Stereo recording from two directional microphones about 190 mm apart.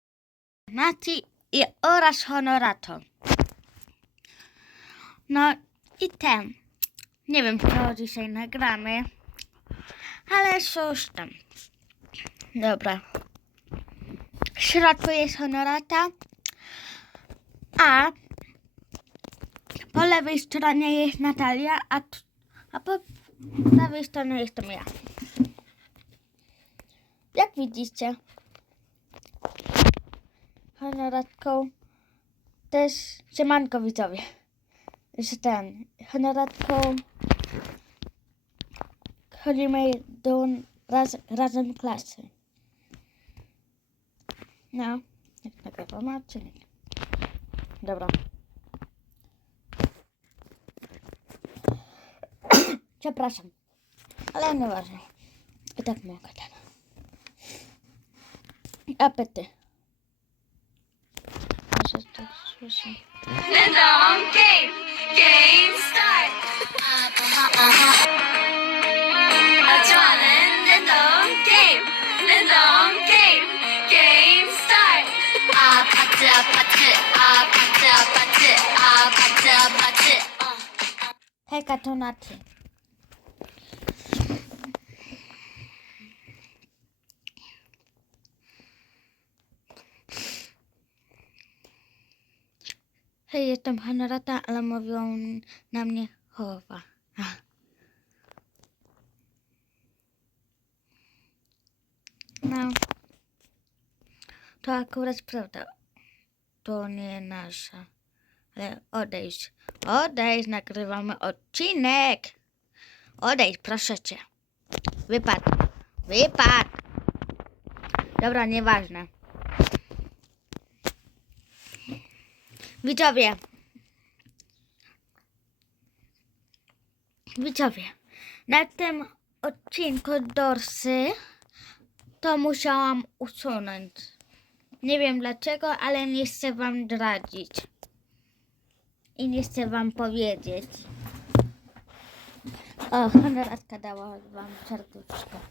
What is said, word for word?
Mati oraz honorator. No i ten. Nie wiem, co dzisiaj nagramy, ale cóż tam. Dobra. W środku jest honorata, a po lewej stronie jest Natalia, a, a po prawej stronie jestem ja. Jak widzicie, honoratką też siemanko widzowie, że ten honoratką chodzimy do raz, razem klasy. No, jak nagrywam odcinek. Dobra. Przepraszam, ale nieważne. I tak mogę ten. Apety. Może to słyszę. And on game, game start. And on game, and on game, game start. Apety, apety, apety, apety, apety, apety. Hejka, to na ty. Hej, jestem honorata, ale mówią na mnie chowa. Ach. No. To akurat prawda. To nie nasza. Ale odejdź. Odejdź, nagrywamy odcinek. Odejdź, proszę cię. Wypad. Wypad. Dobra, nieważne. Widzowie. Widzowie. Na tym odcinku Dorsy to musiałam usunąć. Nie wiem dlaczego, ale nie chcę wam zdradzić. I nie chcę wam powiedzieć. O, honoratka dała wam serduszko.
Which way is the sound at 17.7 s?
5° left (ahead or behind).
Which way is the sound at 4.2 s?
5° right (ahead or behind).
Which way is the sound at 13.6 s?
5° left (ahead or behind).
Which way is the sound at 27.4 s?
Centre (ahead or behind).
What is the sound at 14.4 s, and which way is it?
A child's voice, centre (ahead or behind).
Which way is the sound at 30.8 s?
Centre (ahead or behind).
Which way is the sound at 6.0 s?
5° left (ahead or behind).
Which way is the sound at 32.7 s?
Centre (ahead or behind).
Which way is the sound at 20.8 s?
Centre (ahead or behind).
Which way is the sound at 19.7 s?
5° left (ahead or behind).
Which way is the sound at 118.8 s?
15° right (ahead or behind).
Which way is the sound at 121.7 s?
5° left (ahead or behind).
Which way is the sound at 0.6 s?
5° left (ahead or behind).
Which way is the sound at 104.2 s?
Centre (ahead or behind).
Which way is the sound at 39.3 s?
Centre (ahead or behind).